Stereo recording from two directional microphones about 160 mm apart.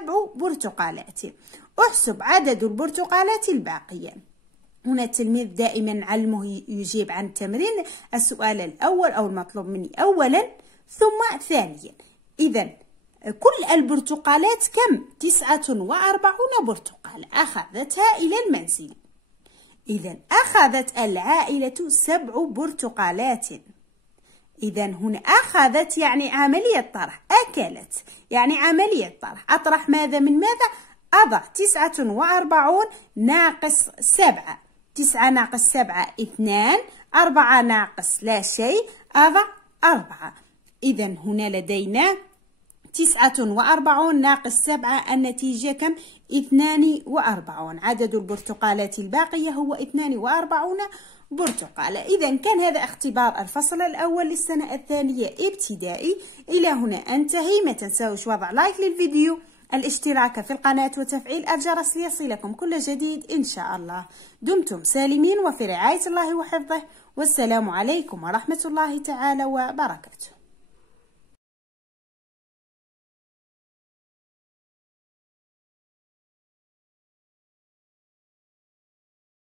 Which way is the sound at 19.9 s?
20° right (ahead or behind).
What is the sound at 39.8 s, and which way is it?
A woman's voice, 20° right (ahead or behind).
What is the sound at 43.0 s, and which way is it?
A woman's voice, 25° right (ahead or behind).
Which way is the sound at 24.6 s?
20° right (ahead or behind).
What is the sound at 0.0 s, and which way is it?
A woman's voice, 20° right (ahead or behind).